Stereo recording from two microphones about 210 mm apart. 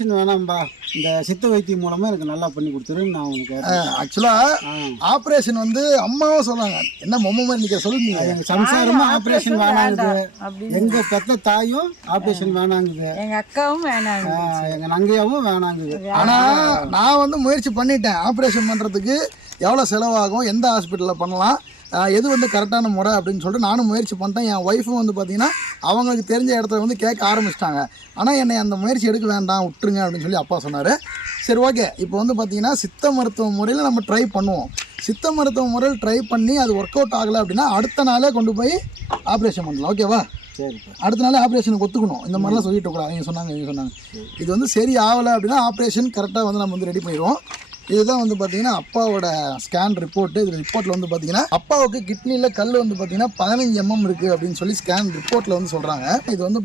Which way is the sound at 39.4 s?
25° right (ahead or behind).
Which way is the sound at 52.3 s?
5° right (ahead or behind).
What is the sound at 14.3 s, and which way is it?
Speech, 35° right (ahead or behind).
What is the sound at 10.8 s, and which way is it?
Speech, 35° right (ahead or behind).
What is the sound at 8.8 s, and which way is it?
Speech, 35° right (ahead or behind).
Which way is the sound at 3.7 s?
20° right (ahead or behind).